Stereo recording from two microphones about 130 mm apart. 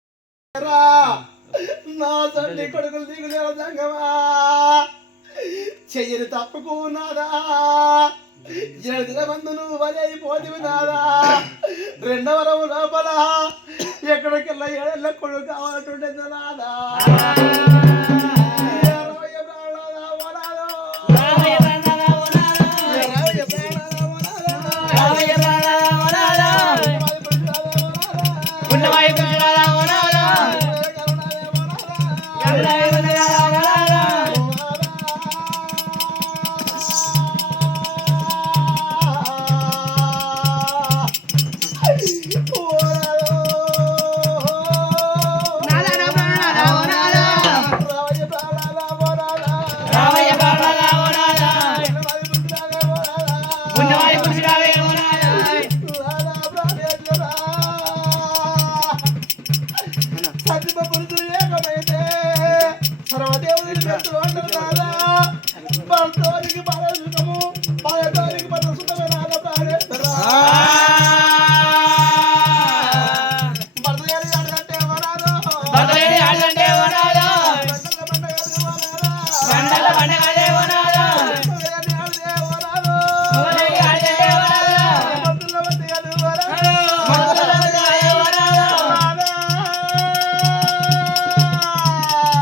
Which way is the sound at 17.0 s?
65° left (ahead or behind).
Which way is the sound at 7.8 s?
45° right (ahead or behind).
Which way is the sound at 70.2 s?
30° left (ahead or behind).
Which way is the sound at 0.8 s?
50° right (ahead or behind).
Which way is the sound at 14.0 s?
10° right (ahead or behind).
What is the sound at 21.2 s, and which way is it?
Music, 80° left.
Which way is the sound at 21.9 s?
65° left (ahead or behind).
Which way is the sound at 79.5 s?
20° left (ahead or behind).